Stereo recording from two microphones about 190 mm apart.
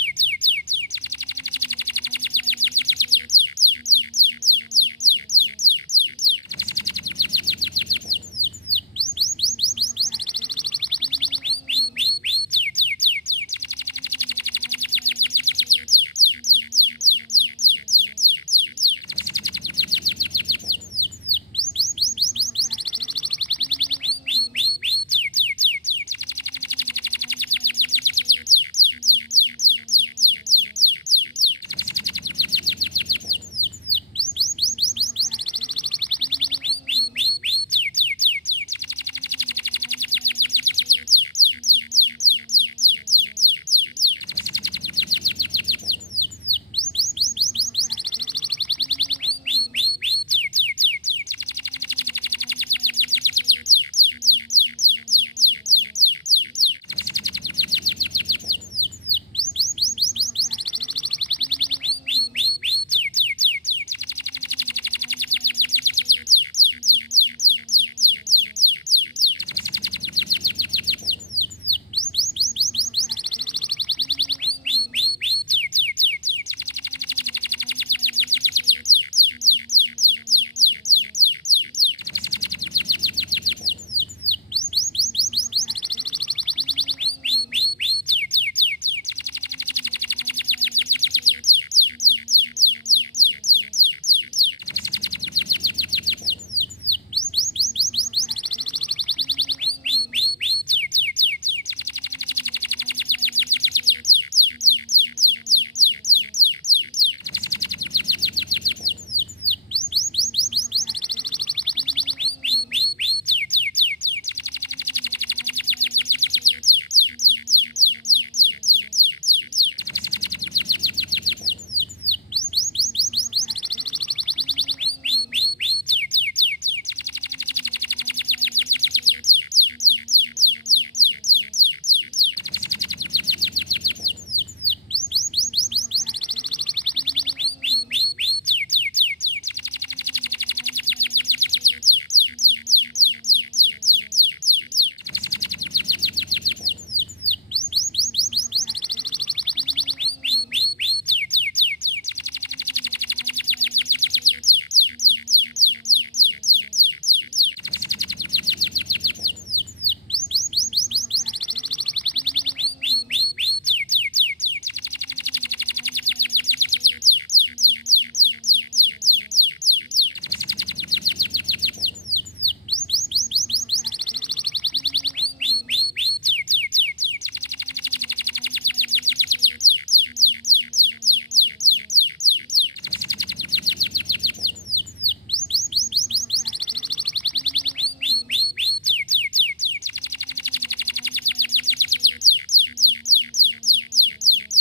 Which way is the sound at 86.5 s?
5° left (ahead or behind).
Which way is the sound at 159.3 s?
10° left (ahead or behind).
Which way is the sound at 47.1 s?
Centre (ahead or behind).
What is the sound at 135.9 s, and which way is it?
Chirp tone, centre (ahead or behind).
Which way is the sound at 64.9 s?
10° left (ahead or behind).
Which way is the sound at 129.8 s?
15° left (ahead or behind).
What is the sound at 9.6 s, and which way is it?
Music, centre (ahead or behind).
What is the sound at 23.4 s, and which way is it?
Chirp tone, 5° left (ahead or behind).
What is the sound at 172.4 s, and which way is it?
Bird, 5° left (ahead or behind).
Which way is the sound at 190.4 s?
10° left (ahead or behind).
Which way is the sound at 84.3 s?
5° left (ahead or behind).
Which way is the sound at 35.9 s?
5° left (ahead or behind).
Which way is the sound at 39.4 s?
10° left (ahead or behind).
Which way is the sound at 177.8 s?
10° left (ahead or behind).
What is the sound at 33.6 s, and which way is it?
Bird, 5° left (ahead or behind).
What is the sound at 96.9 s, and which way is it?
Chirp, 5° left (ahead or behind).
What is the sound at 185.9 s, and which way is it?
Music, centre (ahead or behind).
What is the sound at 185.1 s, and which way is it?
Chirp, 5° left (ahead or behind).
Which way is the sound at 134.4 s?
5° left (ahead or behind).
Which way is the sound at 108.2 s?
25° left (ahead or behind).